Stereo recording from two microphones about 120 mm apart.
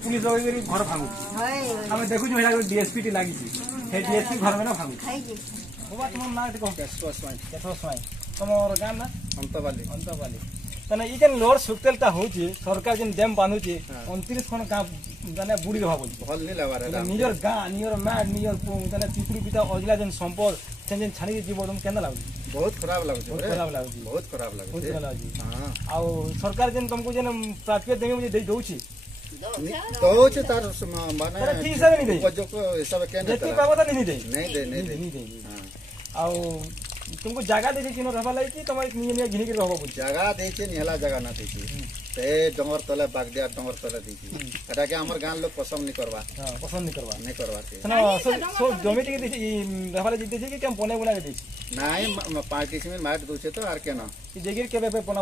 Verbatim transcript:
police लगे घर भांगु आम देखु डीएसपी टी लगी डीएसपी घर में भांगु तुम ना कौन तुम गाँव ना अंतबाली अंतबाली तेना ये लोड सुक्तेलटा हो सरकार जेन डैम बांधुचे उनतीस खन गाँव मैंने बुड़ी रहा भल नहीं निजर गाँ निजर मैट निजर पितृ पिता अजला जेन संपद से छाड़ी जीव तुम क्या लगुच बहुत खराब लगुच बहुत खराब लगुच बहुत खराब लगुच आउ सरकार जेन तुमको जेन प्राप्य देंगे दे दउची दउचे तार माने ठीक हिसाब नहीं दे उपयोग हिसाब के नहीं पावता नहीं दे नहीं दे नहीं दे नहीं दे आउ तुमको जगह दे कि रहबा लागी कि तुम निजे निजे घिनी के रहबो जगह दे छै निहला जगह ना दे छै ते डंगर तले बागदिया डंगर तले दे छै एटा के हमर गांव लोग पसंद नहीं करबा हां पसंद नहीं करबा नहीं करबा सो सो जमी के दे रहबा लागी दे छै कि केम पने बुना के दे छै नहीं पार्टी में मार दो छै तो आर के ना ई जगह के बे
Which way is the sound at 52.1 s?
20° right (ahead or behind).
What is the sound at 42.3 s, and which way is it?
Speech, 30° right (ahead or behind).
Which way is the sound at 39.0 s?
20° right (ahead or behind).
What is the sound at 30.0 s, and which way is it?
Speech, 25° right (ahead or behind).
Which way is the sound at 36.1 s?
15° right (ahead or behind).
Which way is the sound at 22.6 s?
20° right (ahead or behind).